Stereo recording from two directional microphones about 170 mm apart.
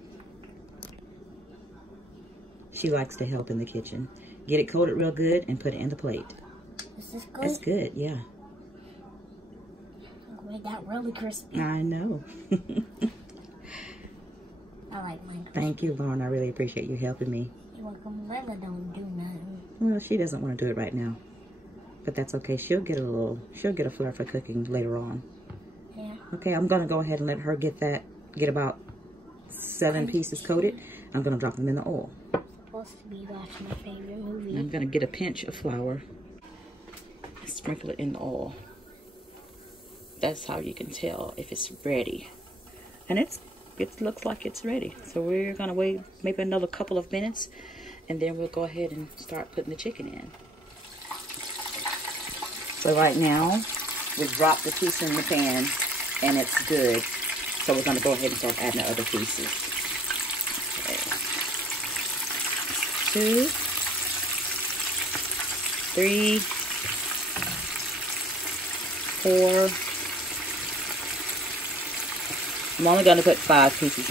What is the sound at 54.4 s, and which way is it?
Speech, 5° right (ahead or behind).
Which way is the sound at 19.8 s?
15° right (ahead or behind).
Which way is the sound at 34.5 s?
Centre (ahead or behind).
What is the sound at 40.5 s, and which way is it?
Speech, centre (ahead or behind).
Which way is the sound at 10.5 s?
30° right (ahead or behind).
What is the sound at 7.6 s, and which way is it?
Speech, 10° right (ahead or behind).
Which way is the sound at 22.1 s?
15° right (ahead or behind).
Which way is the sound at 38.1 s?
25° right (ahead or behind).